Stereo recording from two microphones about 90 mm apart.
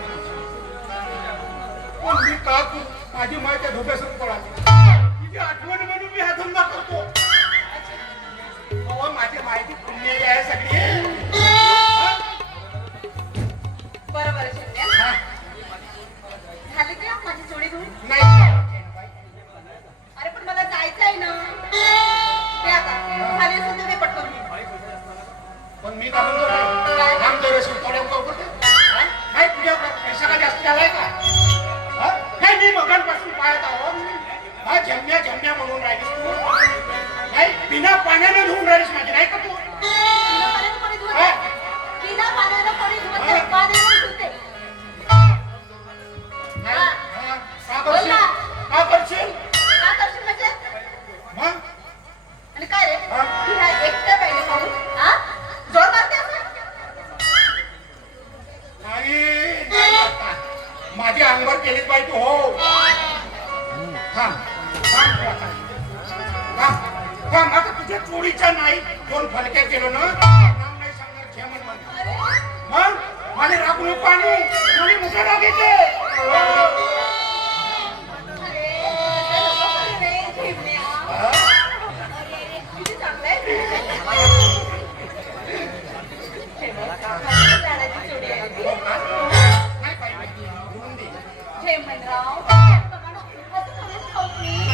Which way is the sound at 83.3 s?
45° left (ahead or behind).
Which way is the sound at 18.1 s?
50° left (ahead or behind).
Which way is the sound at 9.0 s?
50° left (ahead or behind).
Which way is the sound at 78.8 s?
50° left (ahead or behind).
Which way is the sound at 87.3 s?
50° left (ahead or behind).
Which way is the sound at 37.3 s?
50° left (ahead or behind).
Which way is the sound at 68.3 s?
50° left (ahead or behind).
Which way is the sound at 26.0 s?
55° left (ahead or behind).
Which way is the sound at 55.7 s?
50° left (ahead or behind).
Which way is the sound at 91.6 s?
50° left (ahead or behind).